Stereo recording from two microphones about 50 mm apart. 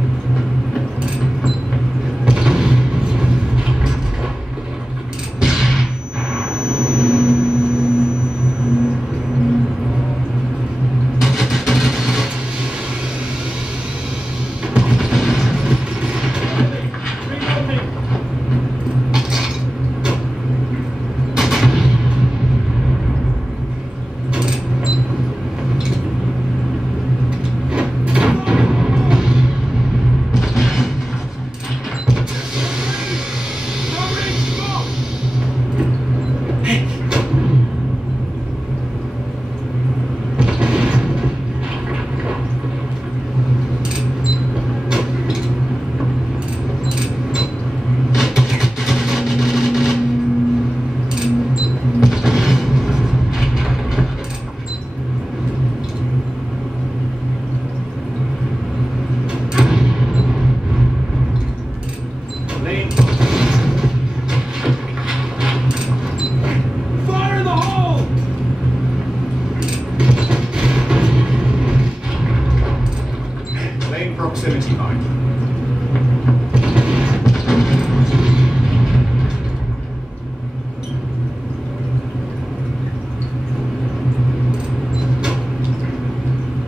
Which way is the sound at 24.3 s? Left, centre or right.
Centre.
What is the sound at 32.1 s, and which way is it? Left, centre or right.
Vehicle, centre.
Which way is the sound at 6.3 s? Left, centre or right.
Centre.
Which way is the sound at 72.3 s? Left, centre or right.
Centre.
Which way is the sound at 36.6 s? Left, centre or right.
Centre.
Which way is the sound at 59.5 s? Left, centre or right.
Centre.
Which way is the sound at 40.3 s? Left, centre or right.
Right.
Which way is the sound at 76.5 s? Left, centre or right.
Right.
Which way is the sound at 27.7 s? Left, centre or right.
Right.